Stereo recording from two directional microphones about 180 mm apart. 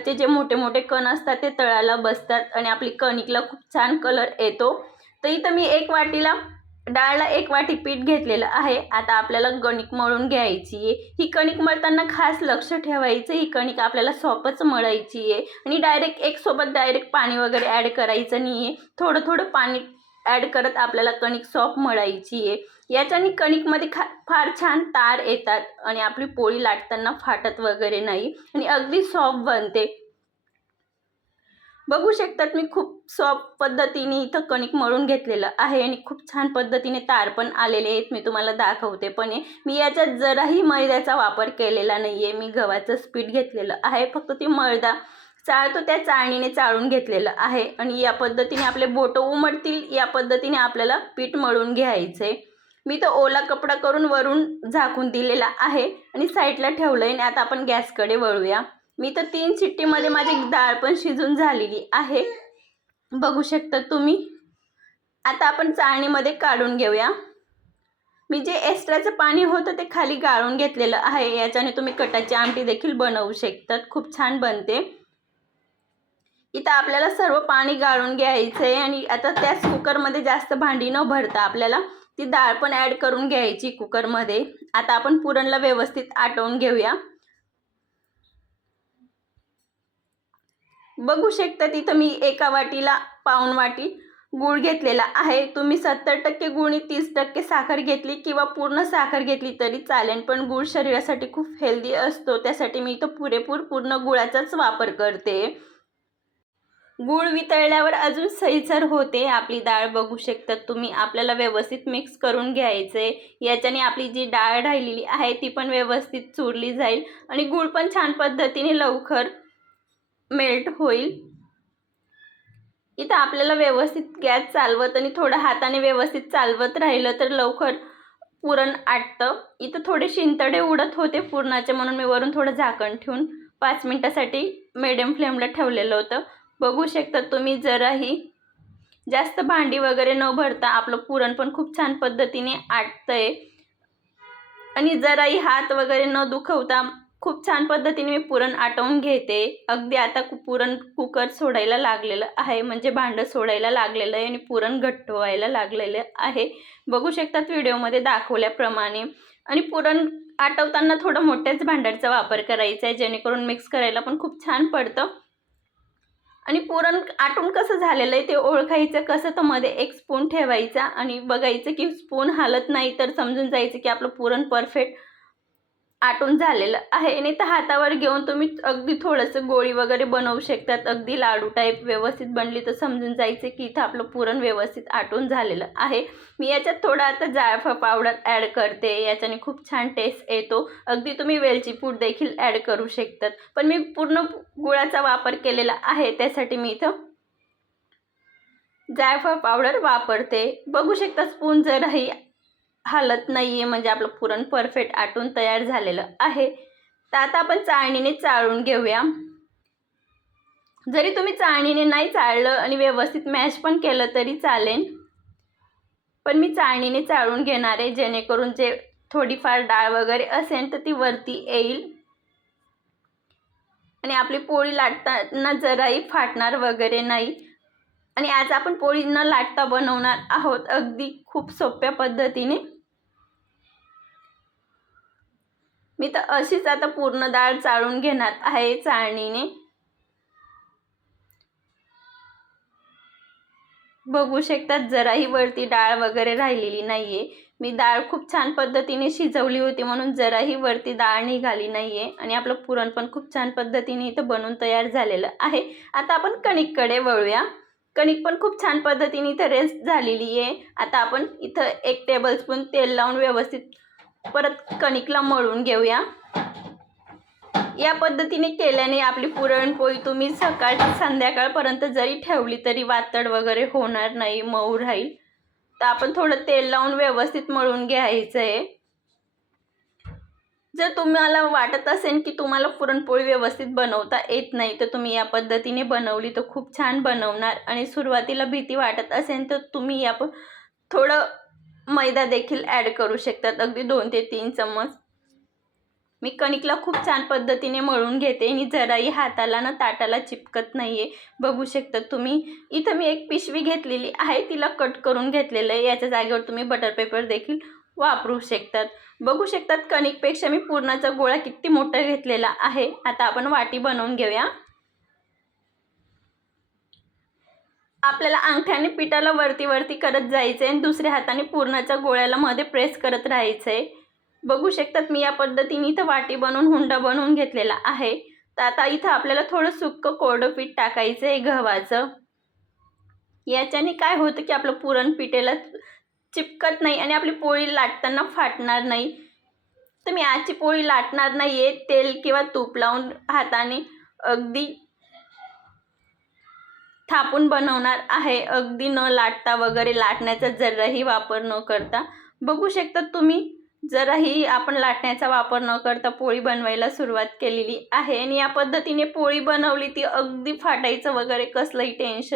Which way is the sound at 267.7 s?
15° left (ahead or behind).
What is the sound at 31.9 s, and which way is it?
A woman's voice, 15° left (ahead or behind).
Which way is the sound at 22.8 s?
15° left (ahead or behind).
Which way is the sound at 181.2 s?
10° left (ahead or behind).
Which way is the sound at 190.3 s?
10° left (ahead or behind).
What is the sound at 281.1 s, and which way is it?
A woman's voice, 10° left (ahead or behind).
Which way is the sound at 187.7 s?
5° right (ahead or behind).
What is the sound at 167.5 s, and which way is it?
A woman's voice, 5° right (ahead or behind).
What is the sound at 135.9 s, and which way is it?
A woman's voice, 5° right (ahead or behind).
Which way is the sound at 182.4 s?
10° left (ahead or behind).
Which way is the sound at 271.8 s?
15° left (ahead or behind).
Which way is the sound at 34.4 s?
5° right (ahead or behind).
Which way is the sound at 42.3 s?
10° right (ahead or behind).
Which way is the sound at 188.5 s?
10° left (ahead or behind).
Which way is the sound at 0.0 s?
20° left (ahead or behind).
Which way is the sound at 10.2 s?
15° left (ahead or behind).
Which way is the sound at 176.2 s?
5° right (ahead or behind).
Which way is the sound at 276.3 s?
15° left (ahead or behind).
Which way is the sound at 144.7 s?
5° right (ahead or behind).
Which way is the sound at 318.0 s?
10° left (ahead or behind).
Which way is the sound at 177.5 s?
10° left (ahead or behind).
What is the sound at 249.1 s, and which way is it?
A woman's voice, 15° left (ahead or behind).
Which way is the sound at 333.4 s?
10° left (ahead or behind).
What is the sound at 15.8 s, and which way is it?
A woman's voice, 15° left (ahead or behind).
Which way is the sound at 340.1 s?
10° left (ahead or behind).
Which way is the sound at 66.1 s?
15° left (ahead or behind).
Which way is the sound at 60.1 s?
15° left (ahead or behind).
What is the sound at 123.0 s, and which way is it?
A woman's voice, 10° right (ahead or behind).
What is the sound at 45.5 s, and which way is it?
A woman's voice, 15° left (ahead or behind).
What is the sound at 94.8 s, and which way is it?
A woman's voice, 15° left (ahead or behind).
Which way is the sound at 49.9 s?
15° left (ahead or behind).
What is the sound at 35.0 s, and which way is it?
A woman's voice, 15° left (ahead or behind).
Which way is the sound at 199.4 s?
10° left (ahead or behind).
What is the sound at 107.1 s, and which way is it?
A woman's voice, 10° right (ahead or behind).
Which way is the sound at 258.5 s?
10° left (ahead or behind).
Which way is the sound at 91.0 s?
20° left (ahead or behind).